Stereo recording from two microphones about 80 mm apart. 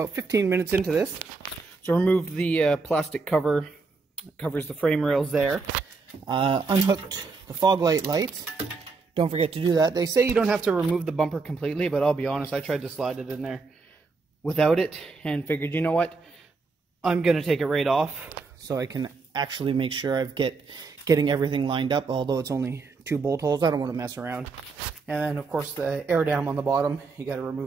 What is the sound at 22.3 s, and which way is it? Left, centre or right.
Speech, right.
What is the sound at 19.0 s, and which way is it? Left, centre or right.
Speech, right.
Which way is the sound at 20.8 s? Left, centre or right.
Right.